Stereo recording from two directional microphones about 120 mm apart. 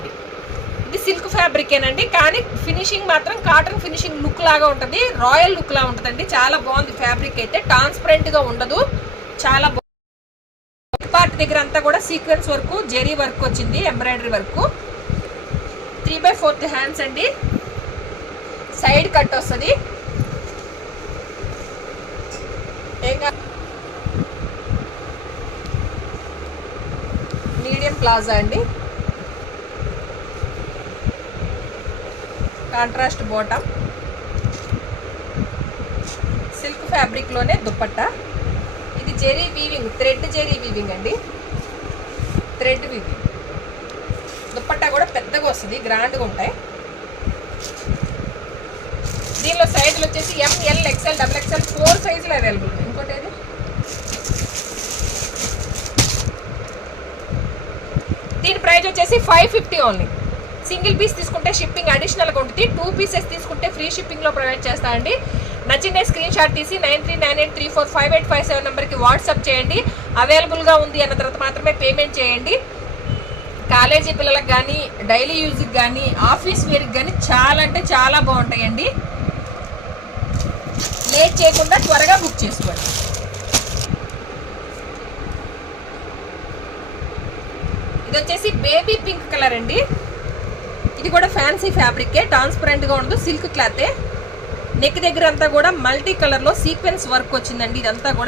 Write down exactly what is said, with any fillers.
ఇది సిల్క్ ఫ్యాబ్రికేనండి, కానీ ఫినిషింగ్ మాత్రం కాటన్ ఫినిషింగ్ లుక్ లాగా ఉంటుంది, రాయల్ లుక్ లా ఉంటుందండి. చాలా బాగుంది ఫ్యాబ్రిక్ అయితే, ట్రాన్స్పరెంట్ గా ఉండదు, చాలా బాగుంది. పార్ట్ దగ్గర అంతా కూడా సీక్వెన్స్ వర్క్, జెరీ వర్క్ వచ్చింది, embroidery work. Three by fourth hands అండి, సైడ్ కట్ వస్తుంది. మీడియం ప్లాజా అండి, కాంట్రాస్ట్ బాటమ్, సిల్క్ ఫ్యాబ్రిక్ లోనే దుపట్టా. ఇది zari weaving, thread zari weaving అండి, థ్రెడ్ వీవింగ్. దుపట్టా కూడా పెద్దగా వస్తుంది, గ్రాండ్గా ఉంటాయి. దీనిలో సైజులు వచ్చేసి ఎం, L, XL, double XL four సైజులు అవైలబుల్ ఉన్నాయి. ఇంకోటి ఏది దీని ప్రైస్ వచ్చేసి five fifty only. Single piece తీసుకుంటే షిప్పింగ్ అడిషనల్గా ఉంటుంది, టూ పీసెస్ తీసుకుంటే ఫ్రీ షిప్పింగ్లో ప్రొవైడ్ చేస్తా అండి. నచ్చిందే స్క్రీన్ షాట్ తీసి nine three nine eight three four five eight five seven నెంబర్కి వాట్సాప్ చేయండి. అవైలబుల్గా ఉంది అన్న తర్వాత మాత్రమే పేమెంట్ చేయండి. కాలేజీ పిల్లలకు కానీ, డైలీ యూజ్కి కానీ, ఆఫీస్ వేర్కి కానీ చాలా అంటే చాలా బాగుంటాయండి. లేట్ చేయకుండా త్వరగా బుక్ చేసుకోండి. ఇది వచ్చేసి బేబీ పింక్ కలర్ అండి, ఇది కూడా ఫ్యాన్సీ ఫ్యాబ్రికే, ట్రాన్స్పరెంట్గా ఉండదు, సిల్క్ క్లాతే. నెక్ దగ్గర అంతా కూడా మల్టీ కలర్లో సీక్వెన్స్ వర్క్ వచ్చిందండి. ఇదంతా కూడా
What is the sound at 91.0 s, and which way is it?
A woman's voice, 20° left (ahead or behind).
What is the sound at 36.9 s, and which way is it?
A woman's voice, 15° left (ahead or behind).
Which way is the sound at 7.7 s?
10° left (ahead or behind).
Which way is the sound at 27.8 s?
25° left (ahead or behind).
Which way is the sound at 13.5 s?
10° left (ahead or behind).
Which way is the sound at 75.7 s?
20° right (ahead or behind).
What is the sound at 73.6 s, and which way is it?
A woman's voice, 10° left (ahead or behind).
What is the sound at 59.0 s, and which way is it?
A woman's voice, 15° left (ahead or behind).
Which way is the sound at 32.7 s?
15° left (ahead or behind).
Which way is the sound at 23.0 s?
15° left (ahead or behind).